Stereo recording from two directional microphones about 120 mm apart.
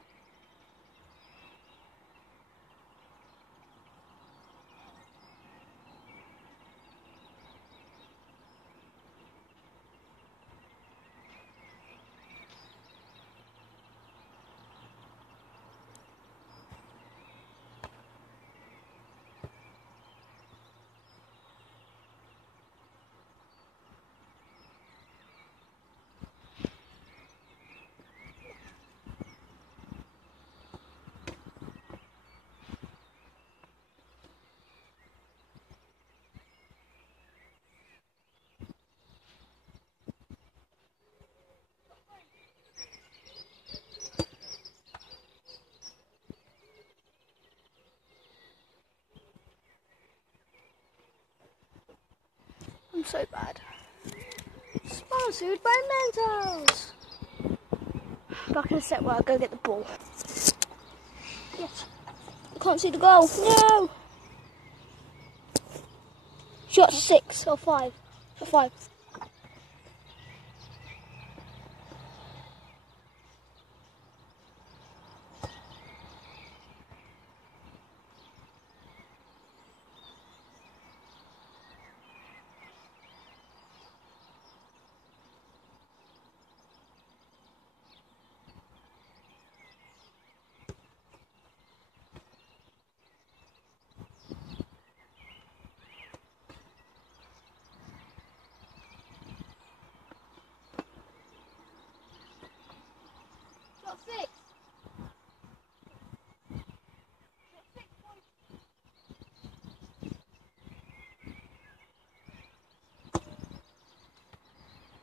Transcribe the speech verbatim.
I'm so bad. Sponsored by Mentos. Back in a sec while I go get the ball. Yes. I can't see the goal. No. Shot six or five. Shot five. Six.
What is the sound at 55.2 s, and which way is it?
Speech, 10° left (ahead or behind).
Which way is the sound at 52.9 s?
10° left (ahead or behind).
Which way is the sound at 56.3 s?
30° left (ahead or behind).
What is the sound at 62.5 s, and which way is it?
Speech, 50° left (ahead or behind).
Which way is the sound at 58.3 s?
10° right (ahead or behind).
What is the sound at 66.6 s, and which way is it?
Speech, 45° left (ahead or behind).